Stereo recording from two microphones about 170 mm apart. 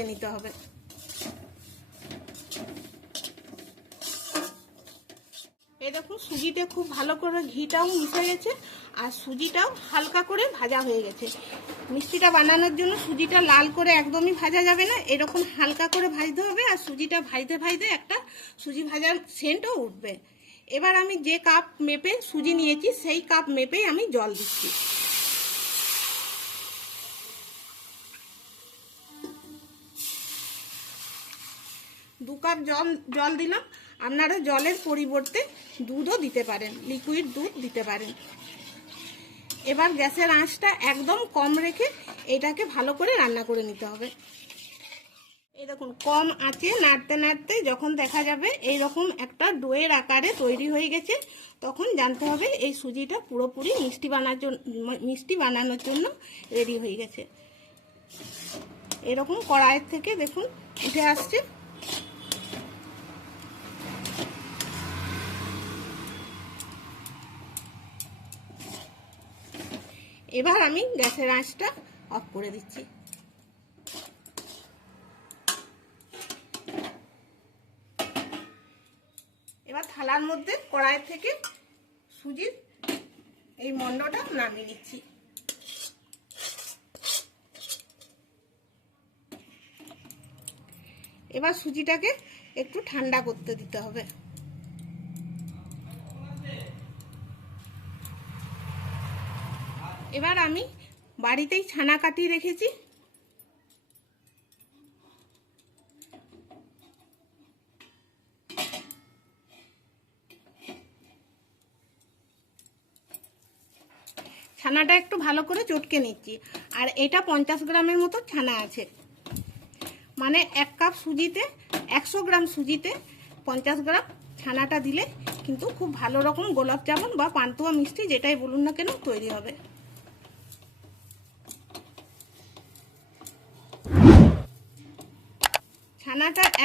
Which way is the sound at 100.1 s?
60° left (ahead or behind).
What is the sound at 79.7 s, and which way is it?
Speech, 90° left.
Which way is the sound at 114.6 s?
50° left (ahead or behind).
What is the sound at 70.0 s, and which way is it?
Speech, 50° left (ahead or behind).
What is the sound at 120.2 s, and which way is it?
Speech, 60° left (ahead or behind).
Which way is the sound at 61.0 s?
60° left (ahead or behind).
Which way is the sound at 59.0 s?
50° left (ahead or behind).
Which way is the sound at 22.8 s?
65° left (ahead or behind).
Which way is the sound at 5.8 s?
35° left (ahead or behind).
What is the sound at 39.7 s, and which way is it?
A woman's voice, 65° left (ahead or behind).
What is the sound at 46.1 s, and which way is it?
Speech, 45° left (ahead or behind).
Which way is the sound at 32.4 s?
75° left (ahead or behind).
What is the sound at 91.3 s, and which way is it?
Speech, 55° left (ahead or behind).